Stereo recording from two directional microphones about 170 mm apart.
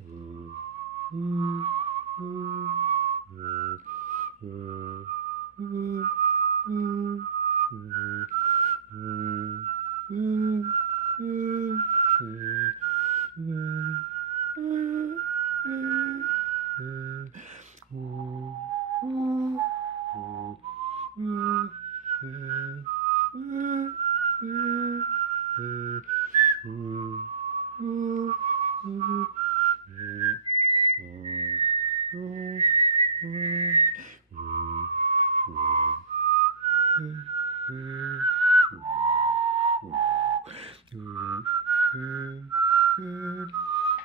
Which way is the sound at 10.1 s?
55° right (ahead or behind).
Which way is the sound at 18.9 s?
25° right (ahead or behind).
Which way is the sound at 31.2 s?
45° right (ahead or behind).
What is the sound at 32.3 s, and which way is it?
Whistling, 50° right (ahead or behind).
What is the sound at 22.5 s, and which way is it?
Whistling, 45° right (ahead or behind).